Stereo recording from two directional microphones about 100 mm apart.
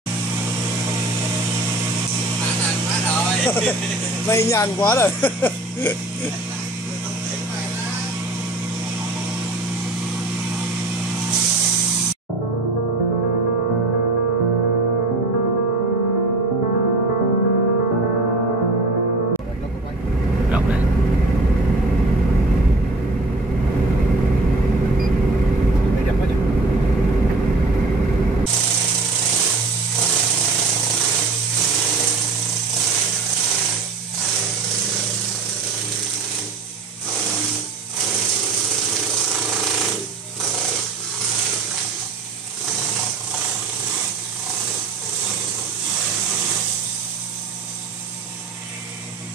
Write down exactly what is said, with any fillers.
Nay nhàn quá rồi. Rộng đấy.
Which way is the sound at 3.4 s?
15° left (ahead or behind).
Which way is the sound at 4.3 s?
30° left (ahead or behind).